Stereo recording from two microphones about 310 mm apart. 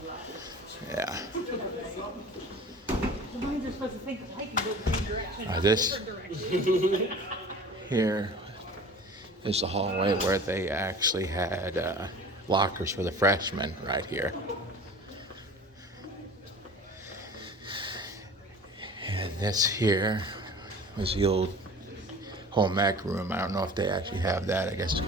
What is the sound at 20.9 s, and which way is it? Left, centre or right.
Speech, centre.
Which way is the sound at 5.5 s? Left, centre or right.
Centre.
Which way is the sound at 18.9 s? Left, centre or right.
Centre.